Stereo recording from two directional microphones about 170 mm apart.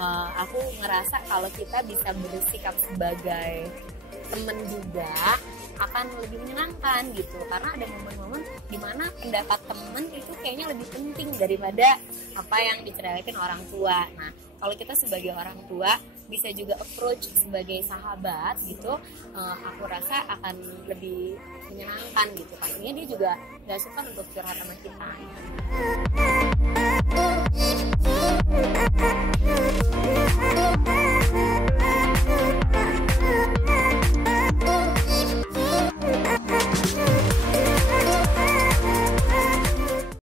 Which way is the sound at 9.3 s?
60° right (ahead or behind).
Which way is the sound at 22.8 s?
65° right (ahead or behind).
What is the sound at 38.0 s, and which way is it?
Music, centre (ahead or behind).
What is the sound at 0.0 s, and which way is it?
A woman's voice, 40° right (ahead or behind).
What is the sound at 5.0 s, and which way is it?
A woman's voice, 40° right (ahead or behind).